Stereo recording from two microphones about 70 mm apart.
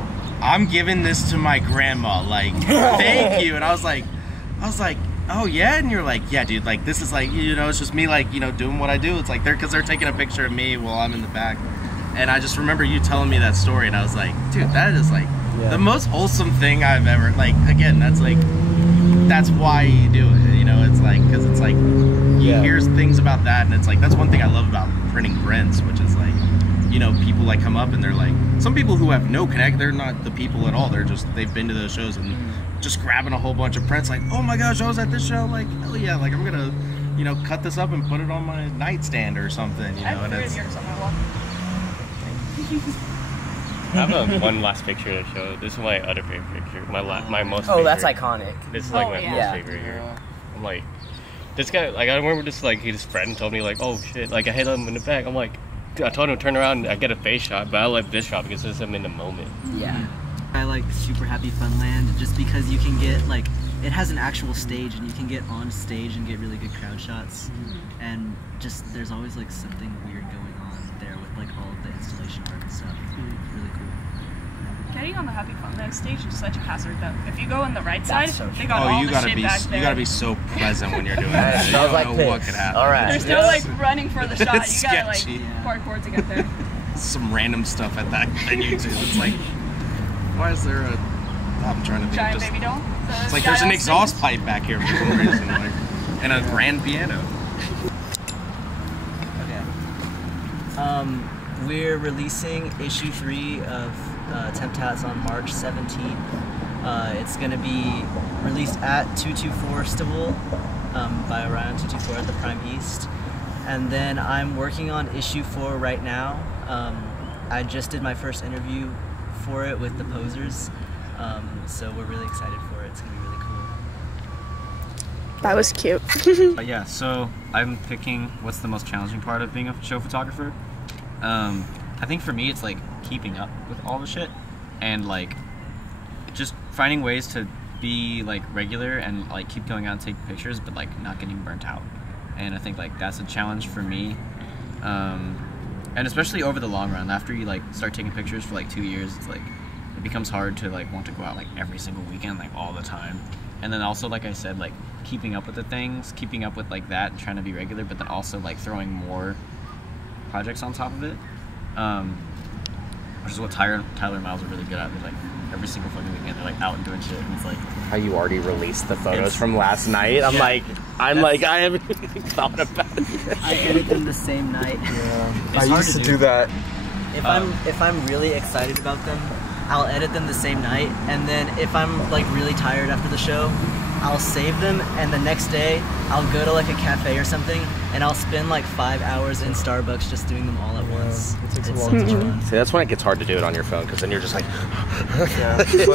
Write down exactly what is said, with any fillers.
I'm giving this to my grandma, like, thank you. And I was like, I was like, oh yeah? And you're like, yeah, dude, like, this is like, you know, it's just me, like, you know, doing what I do. It's like, they're, because they're taking a picture of me while I'm in the back. And I just remember you telling me that story, and I was like, dude, that is like yeah. the most wholesome thing I've ever, like, again, that's like, that's why you do it, you know? It's like, because it's like, you yeah. hear things about that, and it's like, that's one thing I love about printing prints, which is like, you know, people like come up and they're like, some people who have no connect, they're not the people at all, they're just, they've been to those shows and just grabbing a whole bunch of prints, like, oh my gosh, I was at this show, like, hell yeah, like, I'm gonna, you know, cut this up and put it on my nightstand or something, you know? I have and it's, here on my wall. I have a one last picture to show. This is my other favorite picture. My la my most. Oh, favorite. That's iconic. This is like oh, my yeah. most favorite here. I'm like, this guy. Like I remember this. Like his friend told me like, oh shit. Like I hit him in the back. I'm like, I told him to turn around and I get a face shot, but I like this shot because it's him in the moment. Yeah. I like Super Happy Funland just because you can get like, it has an actual stage and you can get on stage and get really good crowd shots, mm-hmm. and just there's always like something weird going on there with like all of the installation art and stuff. Mm-hmm. It's really cool. Getting on the Happy Funland stage is such a hazard though. If you go on the right That's side, so they got oh, all you the gotta shit be, back there. You gotta be so present when you're doing that. You don't like know this. What could happen. All right. There's no like running for the shot. You gotta like yeah. parkour to get there. Some random stuff at that venue too. It's like, why is there a? I'm trying to think. Giant just, baby doll. The it's like there's an exhaust thing. Pipe back here for some reason, like, and a grand piano. Okay. Um, we're releasing issue three of uh, Temptats on March seventeenth. Uh, it's going to be released at two two four Stival um, by Orion two two four at the Prime East. And then I'm working on issue four right now. Um, I just did my first interview for it with the Posers, um, so we're really excited for it. It's going to be really cool. That was cute. uh, yeah, so I'm picking what's the most challenging part of being a show photographer. Um, I think for me it's like keeping up with all the shit and like just finding ways to be like regular and like keep going out and take pictures but like not getting burnt out. And I think like that's a challenge for me, um, and especially over the long run. After you like start taking pictures for like two years, it's like it becomes hard to like want to go out like every single weekend, like all the time. And then also, like I said, like keeping up with the things, keeping up with like that, and trying to be regular, but then also like throwing more projects on top of it, um, which is what Tyler Tyler and Miles are really good at. They're like every single fucking weekend they're like out and doing shit, and it's like how you already released the photos from last night. I'm yeah, like, I'm like, I haven't even thought about it. I edit them the same night. Yeah, I used to do, do that. If um, I'm if I'm really excited about them, I'll edit them the same night, and then if I'm like really tired after the show, I'll save them, and the next day I'll go to like a cafe or something, and I'll spend like five hours in Starbucks just doing them all at once. Yeah, it takes it's a long time. See, that's when it gets hard to do it on your phone, because then you're just like... yeah.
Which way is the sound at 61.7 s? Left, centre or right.
Centre.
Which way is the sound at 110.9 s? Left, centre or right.
Centre.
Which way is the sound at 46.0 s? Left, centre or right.
Centre.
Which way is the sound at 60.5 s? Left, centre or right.
Right.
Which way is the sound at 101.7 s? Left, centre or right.
Centre.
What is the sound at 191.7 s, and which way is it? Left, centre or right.
Speech, centre.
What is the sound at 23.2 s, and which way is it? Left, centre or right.
Speech, centre.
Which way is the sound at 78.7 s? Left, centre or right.
Centre.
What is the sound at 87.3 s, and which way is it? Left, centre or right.
Speech, centre.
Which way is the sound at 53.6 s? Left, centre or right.
Centre.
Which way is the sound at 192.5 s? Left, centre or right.
Right.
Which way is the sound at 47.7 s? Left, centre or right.
Right.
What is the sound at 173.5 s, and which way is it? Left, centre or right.
Speech, right.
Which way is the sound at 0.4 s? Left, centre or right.
Centre.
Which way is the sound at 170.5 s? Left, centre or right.
Right.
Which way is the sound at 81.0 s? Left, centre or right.
Centre.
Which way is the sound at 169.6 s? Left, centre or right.
Right.